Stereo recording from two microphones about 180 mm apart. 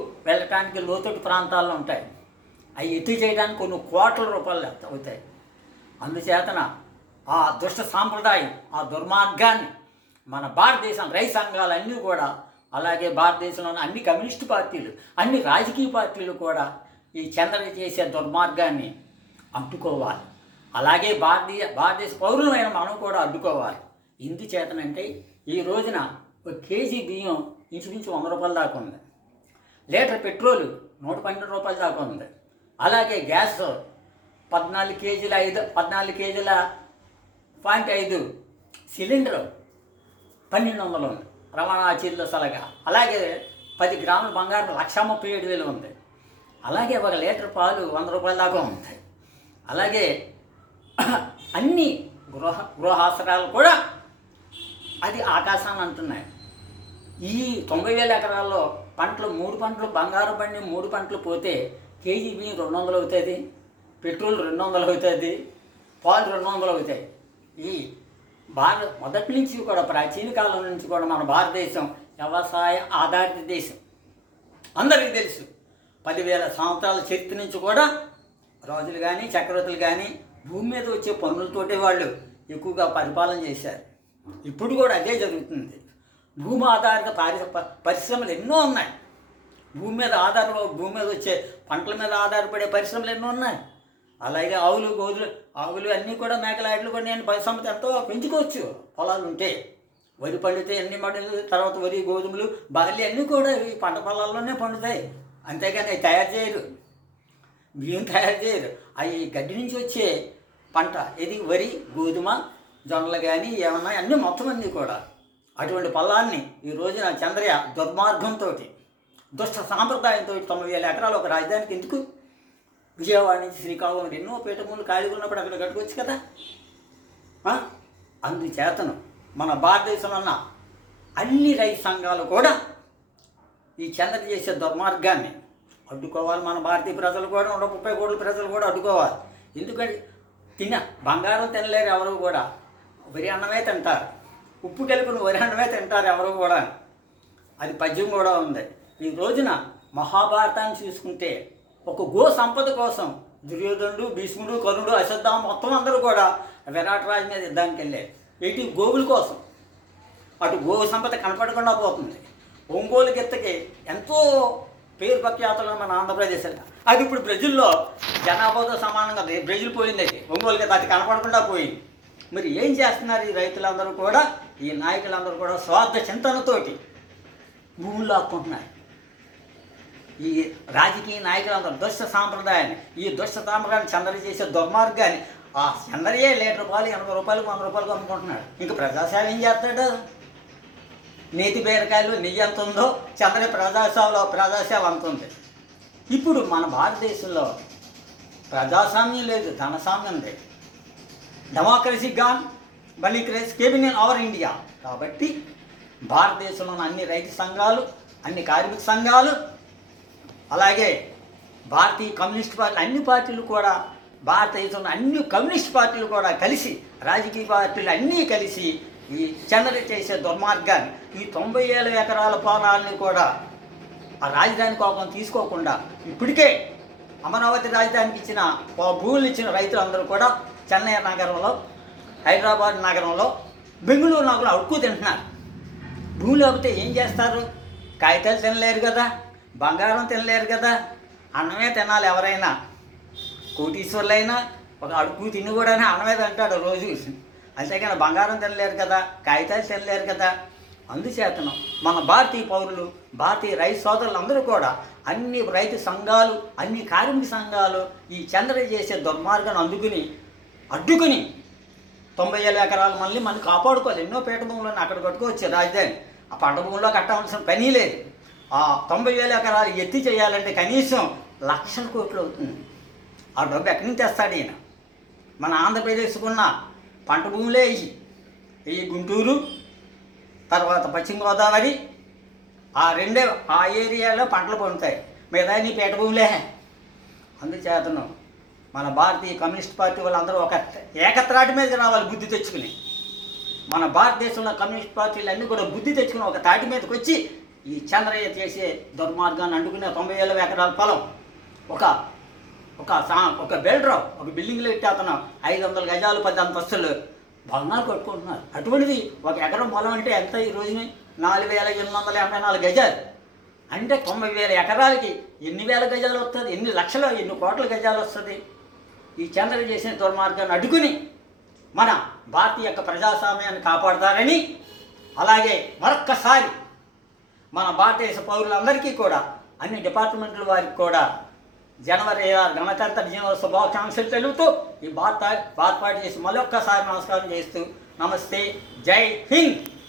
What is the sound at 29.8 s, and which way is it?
Speech, 10° left (ahead or behind).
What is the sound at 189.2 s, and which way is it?
Speech, 20° left (ahead or behind).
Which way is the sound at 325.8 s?
20° left (ahead or behind).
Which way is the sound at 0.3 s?
10° left (ahead or behind).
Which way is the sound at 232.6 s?
15° left (ahead or behind).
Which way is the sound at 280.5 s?
15° left (ahead or behind).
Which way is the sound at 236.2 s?
20° left (ahead or behind).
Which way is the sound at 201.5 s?
15° left (ahead or behind).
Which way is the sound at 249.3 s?
15° left (ahead or behind).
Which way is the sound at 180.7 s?
10° left (ahead or behind).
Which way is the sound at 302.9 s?
15° left (ahead or behind).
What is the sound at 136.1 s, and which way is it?
A man's voice, 10° left (ahead or behind).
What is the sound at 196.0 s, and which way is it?
A man's voice, 15° left (ahead or behind).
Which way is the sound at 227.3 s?
20° left (ahead or behind).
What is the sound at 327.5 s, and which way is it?
A man's voice, 20° left (ahead or behind).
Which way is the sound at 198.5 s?
20° left (ahead or behind).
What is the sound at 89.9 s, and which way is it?
Speech, 10° left (ahead or behind).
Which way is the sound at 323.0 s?
20° left (ahead or behind).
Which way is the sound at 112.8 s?
10° left (ahead or behind).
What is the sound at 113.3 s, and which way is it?
Speech, 5° left (ahead or behind).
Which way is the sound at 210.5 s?
15° left (ahead or behind).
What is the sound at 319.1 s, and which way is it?
Speech, 20° left (ahead or behind).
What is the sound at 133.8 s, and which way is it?
Speech, 10° left (ahead or behind).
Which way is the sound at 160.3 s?
10° left (ahead or behind).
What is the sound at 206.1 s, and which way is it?
A man's voice, 20° left (ahead or behind).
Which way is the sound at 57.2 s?
10° left (ahead or behind).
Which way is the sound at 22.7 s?
10° left (ahead or behind).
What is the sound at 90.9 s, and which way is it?
A man's voice, 10° left (ahead or behind).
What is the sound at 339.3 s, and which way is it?
A man's voice, 20° left (ahead or behind).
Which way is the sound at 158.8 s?
10° left (ahead or behind).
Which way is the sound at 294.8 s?
20° left (ahead or behind).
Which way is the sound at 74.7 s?
10° left (ahead or behind).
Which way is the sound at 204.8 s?
20° left (ahead or behind).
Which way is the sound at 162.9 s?
10° left (ahead or behind).